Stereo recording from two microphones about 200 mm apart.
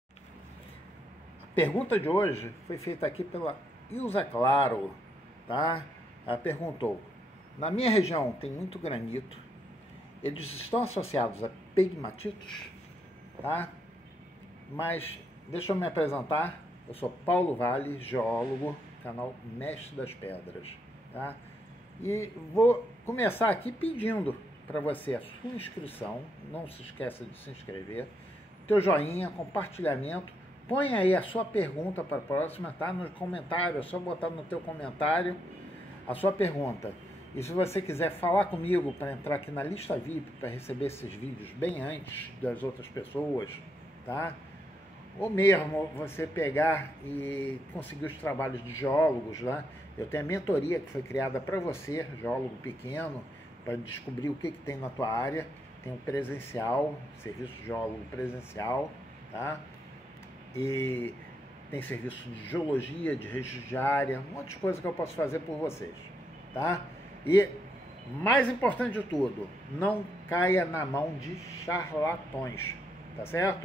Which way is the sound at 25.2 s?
30° left (ahead or behind).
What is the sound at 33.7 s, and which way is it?
Speech, 25° left (ahead or behind).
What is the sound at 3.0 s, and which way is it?
Speech, 30° left (ahead or behind).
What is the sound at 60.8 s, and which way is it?
A man's voice, 10° left (ahead or behind).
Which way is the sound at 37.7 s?
10° left (ahead or behind).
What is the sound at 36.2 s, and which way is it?
Speech, 10° left (ahead or behind).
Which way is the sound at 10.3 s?
90° left.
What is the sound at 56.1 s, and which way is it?
A man's voice, 10° left (ahead or behind).